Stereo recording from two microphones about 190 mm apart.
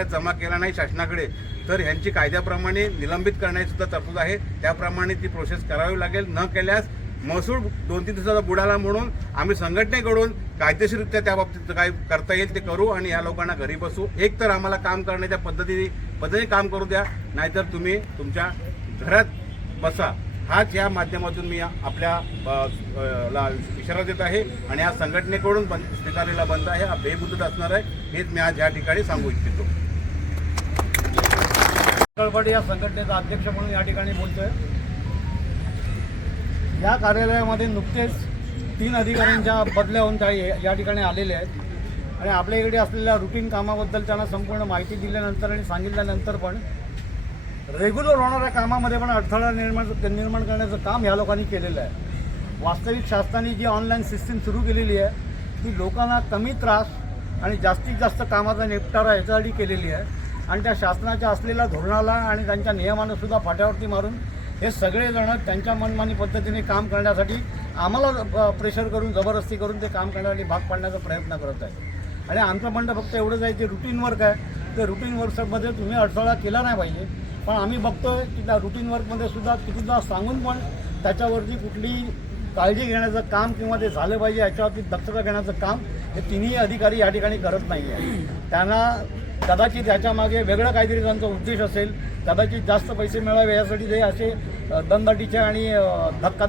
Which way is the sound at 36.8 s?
20° left (ahead or behind).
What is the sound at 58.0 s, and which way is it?
A man's voice, 15° left (ahead or behind).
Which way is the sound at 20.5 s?
10° right (ahead or behind).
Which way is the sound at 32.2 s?
20° left (ahead or behind).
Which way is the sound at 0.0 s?
5° right (ahead or behind).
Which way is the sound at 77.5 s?
25° left (ahead or behind).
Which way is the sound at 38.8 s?
20° left (ahead or behind).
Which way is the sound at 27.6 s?
10° right (ahead or behind).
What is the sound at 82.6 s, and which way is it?
Speech, 20° left (ahead or behind).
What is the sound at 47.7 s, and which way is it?
A man's voice, 20° left (ahead or behind).